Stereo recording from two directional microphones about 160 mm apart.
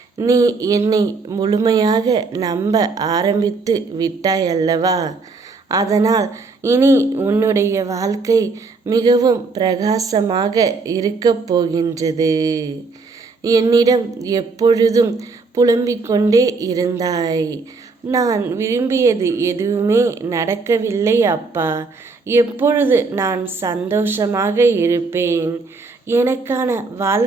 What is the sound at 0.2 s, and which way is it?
Speech, 20° right (ahead or behind).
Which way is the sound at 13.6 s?
25° right (ahead or behind).